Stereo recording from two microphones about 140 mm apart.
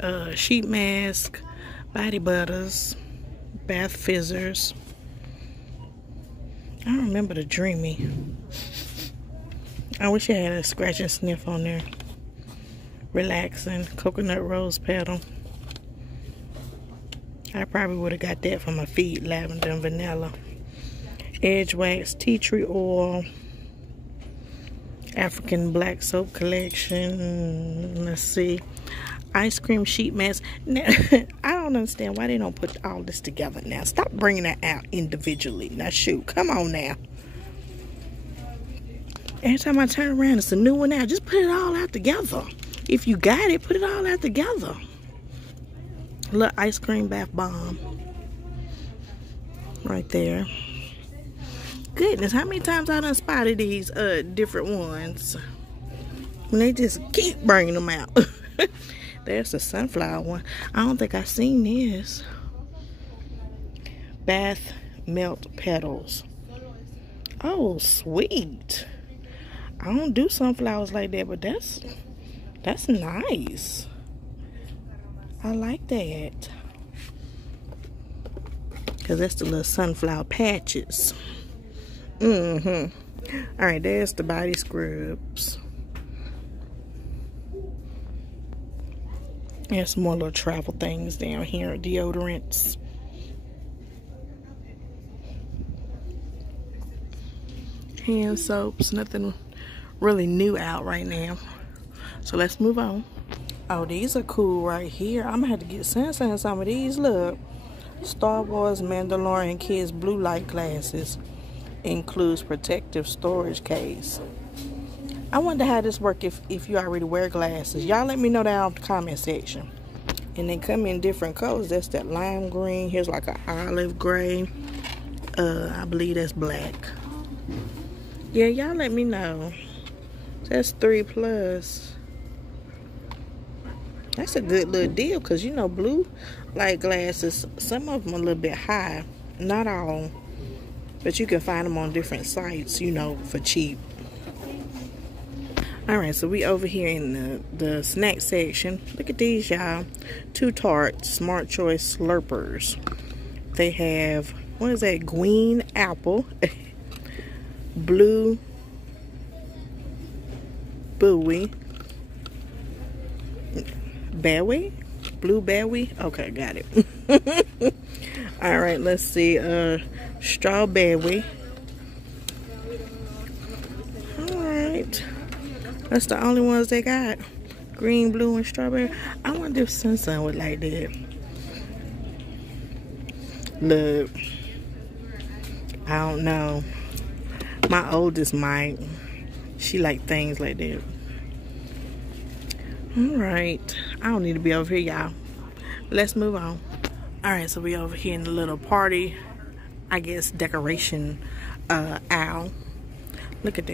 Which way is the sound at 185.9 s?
20° right (ahead or behind).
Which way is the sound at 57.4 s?
5° right (ahead or behind).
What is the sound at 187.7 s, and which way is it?
Speech, 15° right (ahead or behind).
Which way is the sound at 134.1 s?
5° right (ahead or behind).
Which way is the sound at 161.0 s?
15° right (ahead or behind).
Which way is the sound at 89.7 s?
15° right (ahead or behind).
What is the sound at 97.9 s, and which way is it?
Speech, 25° right (ahead or behind).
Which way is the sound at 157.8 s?
15° right (ahead or behind).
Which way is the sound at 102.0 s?
Centre (ahead or behind).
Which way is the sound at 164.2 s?
10° right (ahead or behind).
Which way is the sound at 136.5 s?
5° right (ahead or behind).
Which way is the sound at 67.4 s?
10° right (ahead or behind).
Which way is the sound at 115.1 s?
10° right (ahead or behind).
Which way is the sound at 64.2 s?
10° right (ahead or behind).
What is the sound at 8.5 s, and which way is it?
Gasp, 25° right (ahead or behind).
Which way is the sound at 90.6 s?
10° right (ahead or behind).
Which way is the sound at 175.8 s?
5° left (ahead or behind).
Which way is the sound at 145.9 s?
10° right (ahead or behind).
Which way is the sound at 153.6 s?
15° right (ahead or behind).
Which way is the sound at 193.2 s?
10° right (ahead or behind).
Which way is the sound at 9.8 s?
15° right (ahead or behind).